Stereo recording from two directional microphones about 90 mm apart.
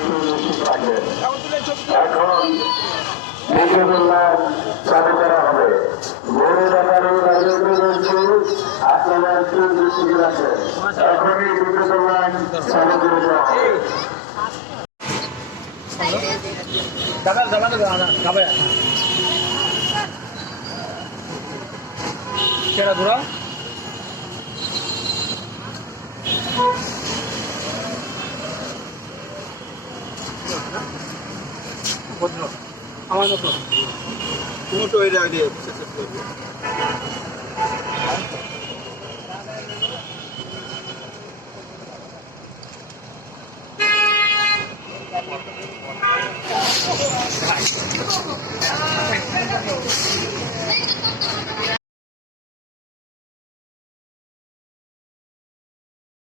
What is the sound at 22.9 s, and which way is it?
Speech, 30° right (ahead or behind).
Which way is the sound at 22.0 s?
35° right (ahead or behind).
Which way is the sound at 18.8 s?
35° right (ahead or behind).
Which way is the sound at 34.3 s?
30° left (ahead or behind).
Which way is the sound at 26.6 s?
35° right (ahead or behind).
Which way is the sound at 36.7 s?
30° left (ahead or behind).